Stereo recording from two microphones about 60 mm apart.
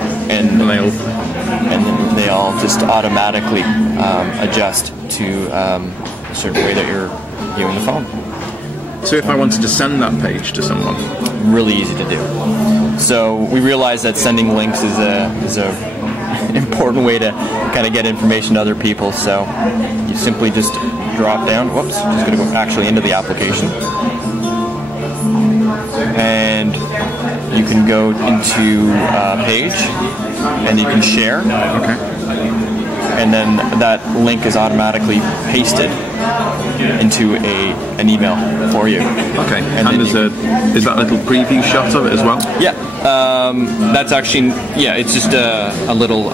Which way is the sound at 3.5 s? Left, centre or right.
Right.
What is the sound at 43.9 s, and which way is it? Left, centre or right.
A man's voice, right.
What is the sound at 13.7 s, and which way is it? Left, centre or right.
Speech, right.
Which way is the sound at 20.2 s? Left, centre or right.
Right.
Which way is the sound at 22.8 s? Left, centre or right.
Right.